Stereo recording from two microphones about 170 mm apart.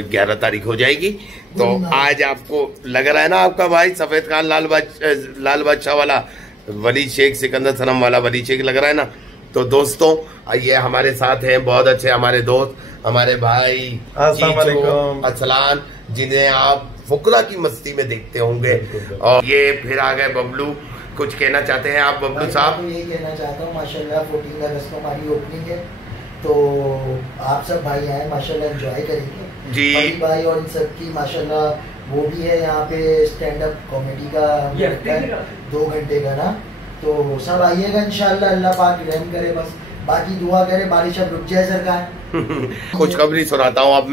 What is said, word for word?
ग्यारह तारीख हो जाएगी। तो आज आपको लग रहा है ना आपका भाई सफेद खान लाल बादशाह लाल बादशाह वाला वली शेख सिकंदर सनम वाला वली शेख लग रहा है ना। तो दोस्तों ये हमारे साथ हैं बहुत अच्छे हमारे दोस्त हमारे भाई असलान, जिन्हें आप फुकरा की मस्ती में देखते होंगे। और ये फिर आ गए बबलू, कुछ कहना चाहते हैं आप बबलू साहब? यही कहना चाहता हूँ माशाल्लाह चौदह अगस्त को हमारी ओपनिंग है, तो आप सब भाई आए माशाल्लाह एंजॉय करेंगे जी भाई। और इन सब की माशाल्लाह वो भी है यहाँ पे स्टैंड अप कॉमेडी का दो घंटे का ना, तो सब आइएगा इंशाल्लाह। अल्लाह पाक रहम करे, बस बाकी दुआ करे बारिश अब रुक जाए सरकार। खुशखबरी सुनाता हूँ अब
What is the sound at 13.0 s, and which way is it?
Speech, 25° right (ahead or behind).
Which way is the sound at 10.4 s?
20° right (ahead or behind).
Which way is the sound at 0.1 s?
Centre (ahead or behind).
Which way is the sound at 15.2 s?
25° right (ahead or behind).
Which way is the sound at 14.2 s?
10° left (ahead or behind).